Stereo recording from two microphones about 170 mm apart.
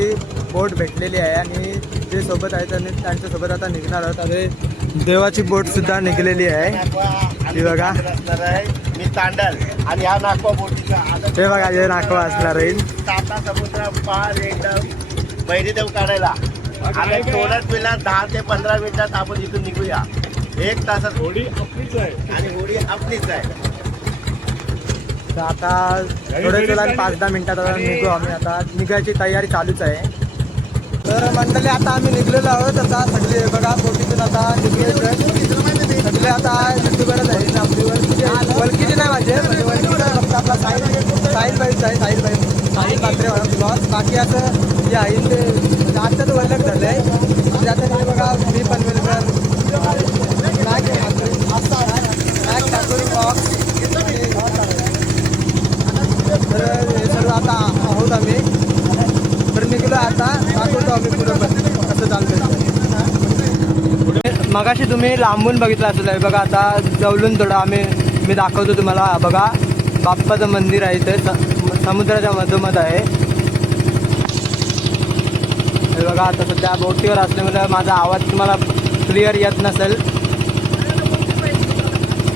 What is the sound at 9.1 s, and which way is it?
Speech, centre (ahead or behind).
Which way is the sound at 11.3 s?
20° left (ahead or behind).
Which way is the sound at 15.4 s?
Centre (ahead or behind).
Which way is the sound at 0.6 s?
20° left (ahead or behind).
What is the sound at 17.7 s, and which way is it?
Speech, 5° left (ahead or behind).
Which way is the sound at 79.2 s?
10° left (ahead or behind).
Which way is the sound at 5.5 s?
15° left (ahead or behind).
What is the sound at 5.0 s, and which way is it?
Speech, 30° left (ahead or behind).